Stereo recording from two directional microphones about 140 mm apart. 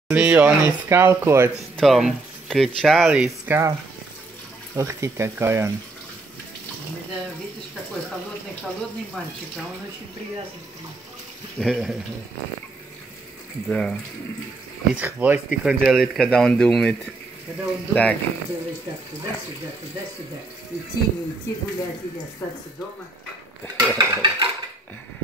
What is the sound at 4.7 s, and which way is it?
Speech, 20° right (ahead or behind).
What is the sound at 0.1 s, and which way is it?
Speech, 10° right (ahead or behind).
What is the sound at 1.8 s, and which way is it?
Speech, centre (ahead or behind).